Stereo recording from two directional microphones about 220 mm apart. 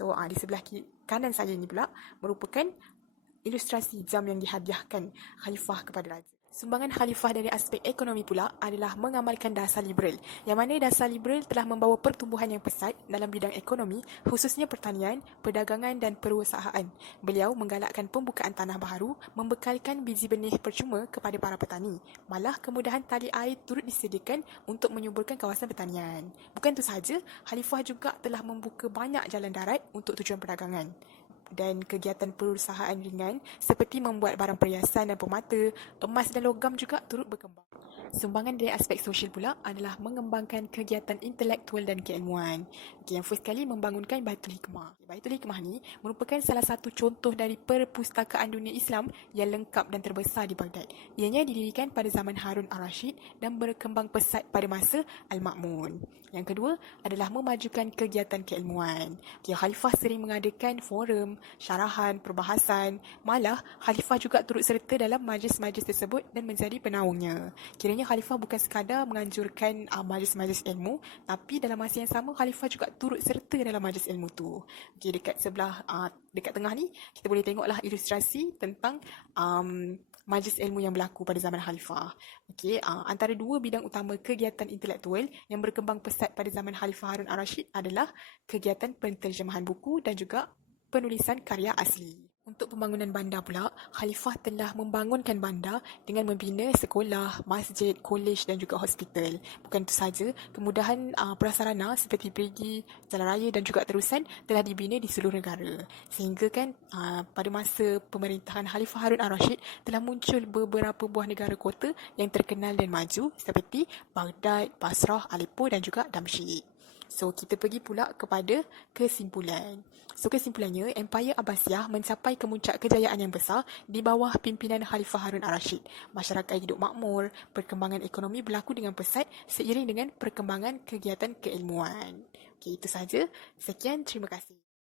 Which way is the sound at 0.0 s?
50° left (ahead or behind).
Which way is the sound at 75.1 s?
55° left (ahead or behind).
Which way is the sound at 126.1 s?
45° left (ahead or behind).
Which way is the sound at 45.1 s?
55° left (ahead or behind).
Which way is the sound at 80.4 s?
50° left (ahead or behind).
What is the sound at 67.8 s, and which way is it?
A woman's voice, 50° left (ahead or behind).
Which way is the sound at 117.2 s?
40° left (ahead or behind).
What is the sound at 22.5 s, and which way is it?
A woman's voice, 50° left (ahead or behind).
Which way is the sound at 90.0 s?
55° left (ahead or behind).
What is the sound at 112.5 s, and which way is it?
A woman's voice, 50° left (ahead or behind).